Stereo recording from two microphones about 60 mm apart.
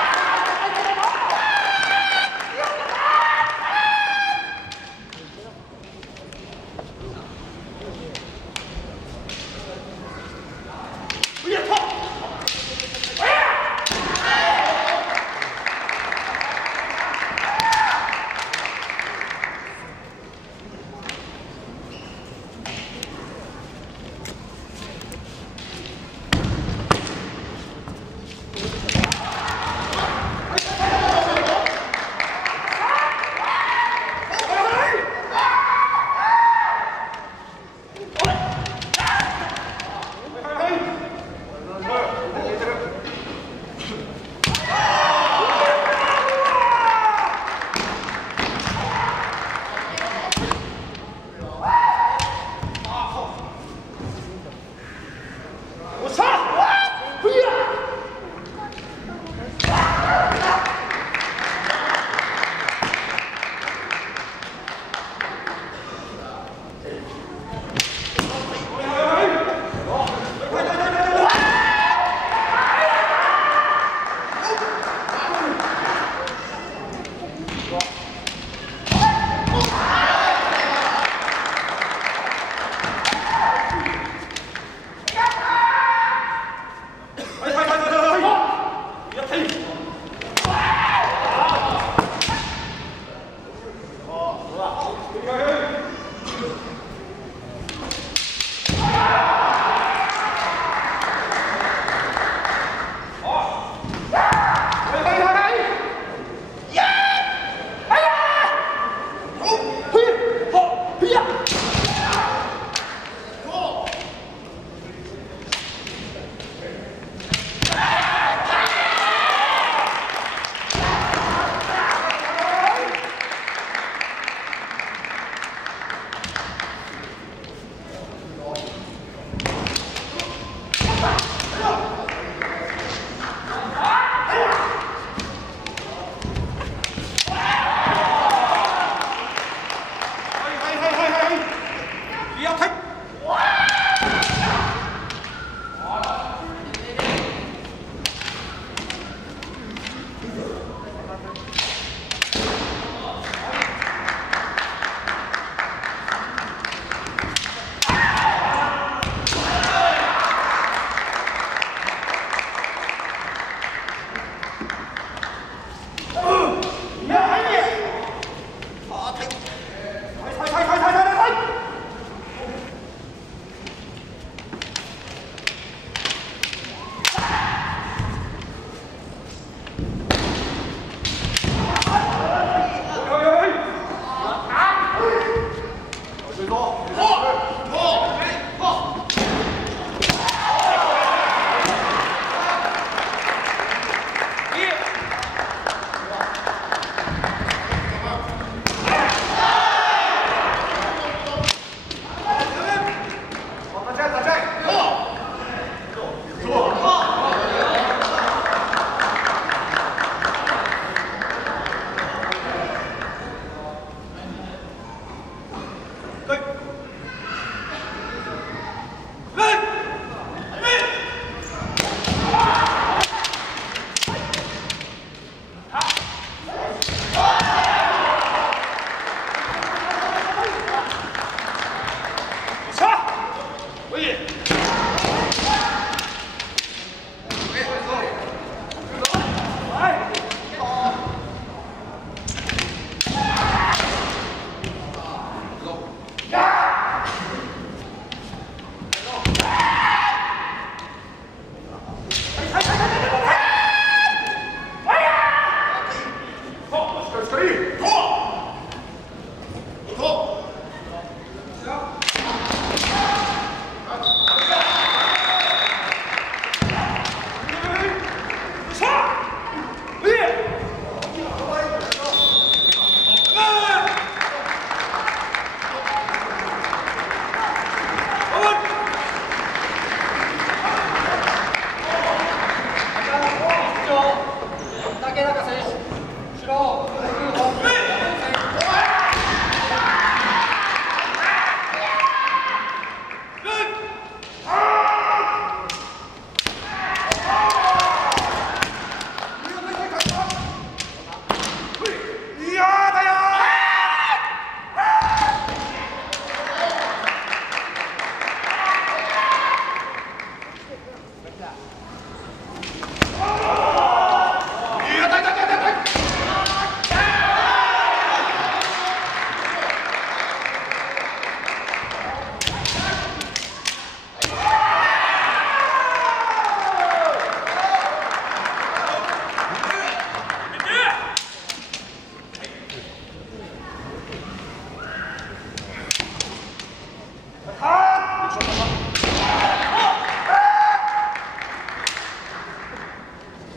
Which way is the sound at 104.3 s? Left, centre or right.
Centre.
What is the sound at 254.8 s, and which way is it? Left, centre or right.
Bow-wow, centre.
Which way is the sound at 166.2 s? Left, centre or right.
Right.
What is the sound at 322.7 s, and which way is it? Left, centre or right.
Thump, centre.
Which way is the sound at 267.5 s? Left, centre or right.
Centre.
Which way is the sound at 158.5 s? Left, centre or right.
Centre.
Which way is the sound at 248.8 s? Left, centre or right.
Centre.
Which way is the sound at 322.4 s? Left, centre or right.
Centre.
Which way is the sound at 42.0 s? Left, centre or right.
Centre.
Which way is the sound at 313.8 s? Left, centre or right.
Centre.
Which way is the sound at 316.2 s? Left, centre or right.
Centre.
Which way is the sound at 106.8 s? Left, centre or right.
Centre.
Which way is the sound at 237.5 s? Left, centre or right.
Centre.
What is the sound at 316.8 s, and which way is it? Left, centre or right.
Thump, centre.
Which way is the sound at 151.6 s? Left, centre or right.
Left.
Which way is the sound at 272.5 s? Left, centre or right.
Centre.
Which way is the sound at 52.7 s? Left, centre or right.
Centre.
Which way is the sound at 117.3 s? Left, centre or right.
Centre.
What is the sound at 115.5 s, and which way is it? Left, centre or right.
Thump, centre.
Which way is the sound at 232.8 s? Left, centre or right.
Centre.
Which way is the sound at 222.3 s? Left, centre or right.
Centre.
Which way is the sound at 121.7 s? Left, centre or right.
Centre.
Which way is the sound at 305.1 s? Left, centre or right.
Centre.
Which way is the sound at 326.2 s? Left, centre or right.
Centre.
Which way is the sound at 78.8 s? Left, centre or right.
Left.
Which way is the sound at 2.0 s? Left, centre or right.
Centre.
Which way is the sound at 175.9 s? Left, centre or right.
Centre.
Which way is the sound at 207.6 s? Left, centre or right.
Centre.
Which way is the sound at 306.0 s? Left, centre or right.
Centre.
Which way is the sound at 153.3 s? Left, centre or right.
Centre.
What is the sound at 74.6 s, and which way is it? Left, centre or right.
Applause, left.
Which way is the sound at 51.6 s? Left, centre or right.
Left.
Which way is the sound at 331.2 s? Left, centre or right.
Centre.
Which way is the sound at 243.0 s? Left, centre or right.
Centre.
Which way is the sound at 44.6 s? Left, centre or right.
Centre.